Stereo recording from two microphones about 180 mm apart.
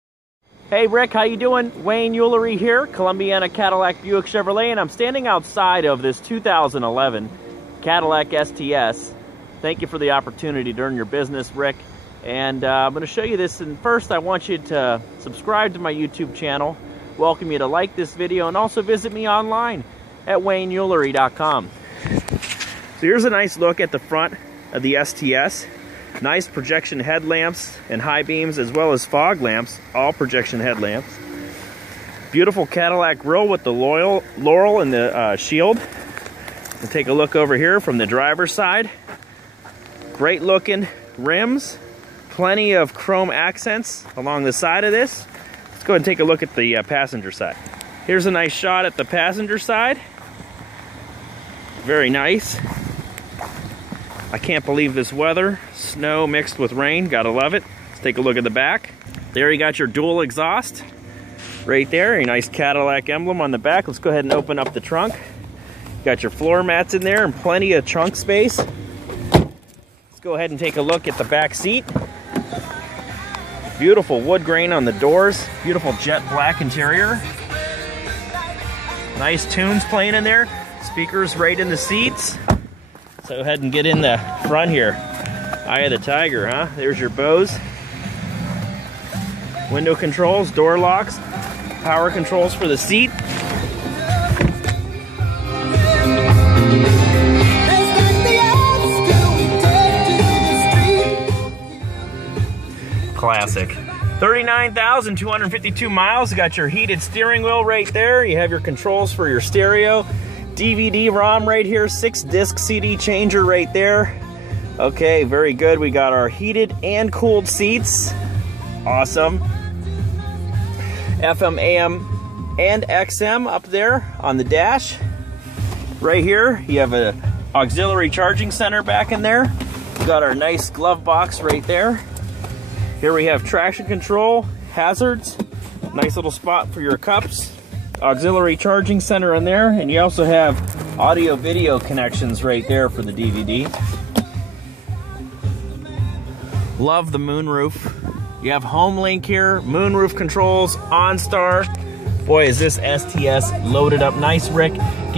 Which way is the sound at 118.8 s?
20° right (ahead or behind).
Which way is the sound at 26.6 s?
20° left (ahead or behind).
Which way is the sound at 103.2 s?
5° right (ahead or behind).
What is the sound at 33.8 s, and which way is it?
Speech, 15° left (ahead or behind).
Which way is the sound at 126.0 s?
20° right (ahead or behind).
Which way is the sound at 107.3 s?
15° right (ahead or behind).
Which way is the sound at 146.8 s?
75° right (ahead or behind).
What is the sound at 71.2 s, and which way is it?
Speech, 20° left (ahead or behind).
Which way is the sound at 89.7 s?
20° left (ahead or behind).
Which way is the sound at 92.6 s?
40° left (ahead or behind).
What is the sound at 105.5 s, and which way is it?
Speech, 15° left (ahead or behind).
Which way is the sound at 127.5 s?
Centre (ahead or behind).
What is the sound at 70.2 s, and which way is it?
Speech, 5° right (ahead or behind).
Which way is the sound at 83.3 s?
35° left (ahead or behind).